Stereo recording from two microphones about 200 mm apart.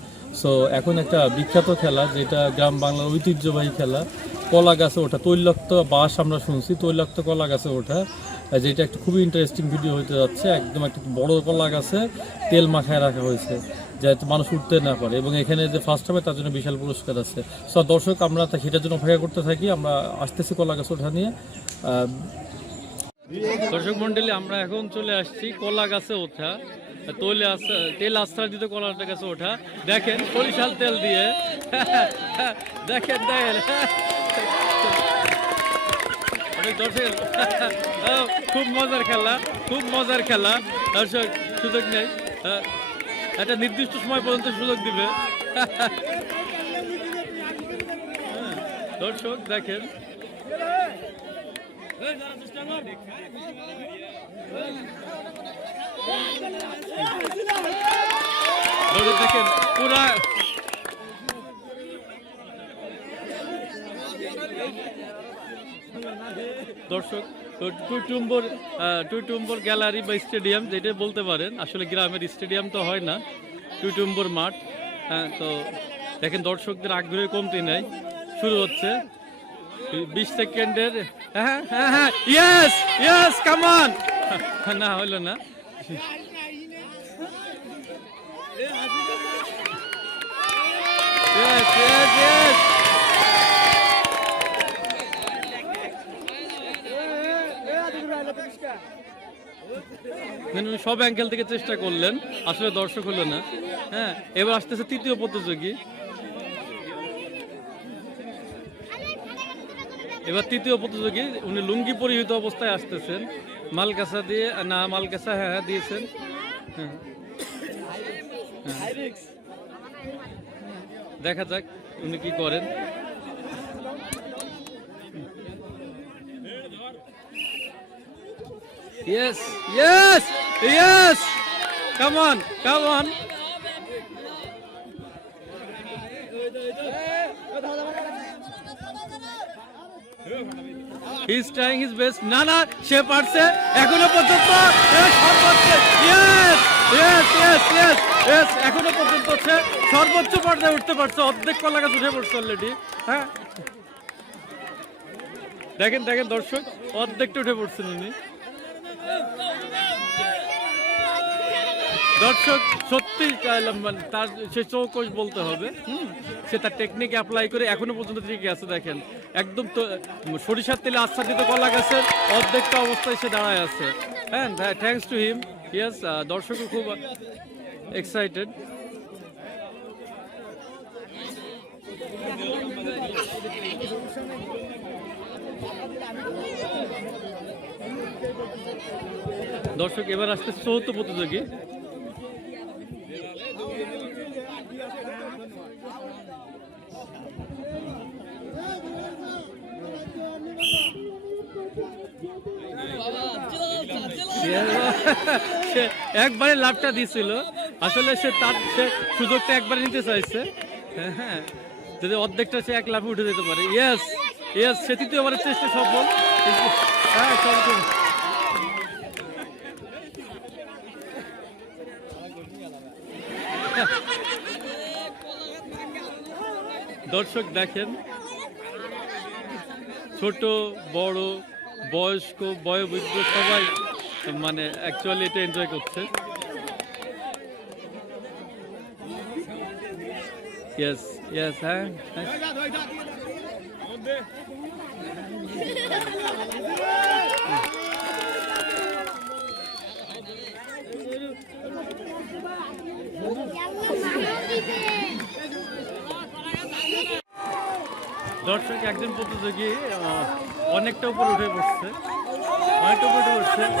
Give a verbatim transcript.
So এখন একটা বিখ্যাত খেলা, যেটা গ্রাম বাংলার ঐতিহ্যবাহী খেলা, কলা গাছে ওঠা। তৈলাক্ত বাঁশ আমরা শুনছি, তৈলাক্ত কলা গাছে ওঠা, যেটা একটা খুবই ইন্টারেস্টিং ভিডিও হতে যাচ্ছে। একদম একটা বড় কলা গাছে তেল মাখায় রাখা হয়েছে যাতে মানুষ উঠতে না পারে, এবং এখানে যে ফার্স্ট হবে তার জন্য বিশাল পুরস্কার আছে। সো দর্শক, আমরা সেটার জন্য অপেক্ষা করতে থাকি। আমরা আসতেছি কলা গাছ ওঠা নিয়ে। দর্শক মন্ডলী, আমরা এখন চলে আসছি কলা গাছে ওঠা, তৈলে তেল আশ্রয় দিতে কলা গাছে ওঠা। দেখেন সরিষার তেল দিয়ে, দেখেন দেখেন দর্শক, খুব মজার খেলা, খুব মজার খেলা। দর্শক সুযোগ নেই, একটা নির্দিষ্ট সময় পর্যন্ত সুযোগ দিবে। দর্শক দেখেন, দেখেন পুরা দর্শক টুইটুম্বর টুইটুম্বর গ্যালারি বা স্টেডিয়াম যেটা বলতে পারেন, আসলে গ্রামের স্টেডিয়াম তো হয় না, টুইটুম্বর মাঠ। হ্যাঁ, তো দেখেন দর্শকদের আগ্রহে কমতি নেই। শুরু হচ্ছে বিশ সেকেন্ডের। হ্যাঁ হ্যাঁ হ্যাঁ, ইয়েস ইয়েস, কাম অন। না হলো না। ইয়েস ইয়েস ইয়েস, সব অ্যাঙ্গেল থেকে চেষ্টা করলেন, আসলে দর্শক হলো না। হ্যাঁ, এবার আসতেছে তৃতীয় প্রতিযোগী। এবার তৃতীয় প্রতিযোগী, উনি লুঙ্গি পরিহিত অবস্থায় আসতেছেন, মালকাসা দিয়ে না মালকাসা হ্যাঁ হ্যাঁ দিয়েছেন। হ্যাঁ, দেখা যাক উনি কি করেন। Yes, yes, yes. Come on, come on. He's trying his best. না না, সে পারছে এখনো পর্যন্ত। Yes, yes, yes, yes, yes. এখনো পর্যন্ত সে সর্বোচ্চ পর্যায়ে উঠতে পারছে, অর্ধেক কলা গাছ উঠে পড়ছে অলরেডি। হ্যাঁ, দেখেন দেখেন দর্শক, অর্ধেকটা উঠে পড়ছেন উনি। দর্শক সত্যি তার সে চৌকস বলতে হবে। হুম, সে তার টেকনিক অ্যাপ্লাই করে এখনো পর্যন্ত ঠিক আছে। দেখেন একদম তো সরিষার তেলে আচ্ছাদিত কলা গাছের অর্ধেকটা অবস্থায় সে দাঁড়ায় আছে। হ্যাঁ, থ্যাংকস টু হিম। ইয়েস, দর্শকও খুব এক্সাইটেড। দর্শক এবার আসছে চতুর্থ প্রতিযোগী। সে একবারে লাভটা দিছিল, আসলে সে তার সে সুযোগটা একবারে নিতে চাইছে। হ্যাঁ, যদি অর্ধেকটা সে এক লাভে উঠে যেতে পারে। ইয়েস ইয়েস, সে তৃতীয়বারের চেষ্টা সফল। হ্যাঁ, সফল। দর্শক দেখেন, ছোট বড় বয়স্ক বয়োবৃদ্ধ সবাই মানে অ্যাকচুয়ালি এটা এনজয় করছে। ইয়েস ইয়েস, হ্যাঁ দর্শক একজন প্রতিযোগী অনেকটা উপরে উঠে পড়ছে, অনেকটা উপরে উঠে পড়ছে।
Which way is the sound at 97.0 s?
25° right (ahead or behind).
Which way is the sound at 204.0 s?
50° left (ahead or behind).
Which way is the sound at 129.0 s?
15° left (ahead or behind).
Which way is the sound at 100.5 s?
15° left (ahead or behind).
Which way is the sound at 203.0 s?
45° left (ahead or behind).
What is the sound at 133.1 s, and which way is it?
Carnatic music, 55° left (ahead or behind).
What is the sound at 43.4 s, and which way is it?
Speech, 10° left (ahead or behind).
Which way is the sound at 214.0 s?
30° left (ahead or behind).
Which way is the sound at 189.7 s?
10° left (ahead or behind).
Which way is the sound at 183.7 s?
50° left (ahead or behind).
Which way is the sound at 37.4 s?
10° left (ahead or behind).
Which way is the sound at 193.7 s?
70° left (ahead or behind).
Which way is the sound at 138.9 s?
Centre (ahead or behind).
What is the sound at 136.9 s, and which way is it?
Chatter, 25° right (ahead or behind).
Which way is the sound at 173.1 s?
10° left (ahead or behind).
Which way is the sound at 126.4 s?
75° left (ahead or behind).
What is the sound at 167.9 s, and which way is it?
A man's voice, 10° left (ahead or behind).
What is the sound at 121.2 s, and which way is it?
A man's voice, 15° left (ahead or behind).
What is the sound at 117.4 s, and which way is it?
Chatter, 90° left.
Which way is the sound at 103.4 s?
50° left (ahead or behind).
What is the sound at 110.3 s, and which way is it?
Speech, 15° left (ahead or behind).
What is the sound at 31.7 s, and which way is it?
Speech, 10° left (ahead or behind).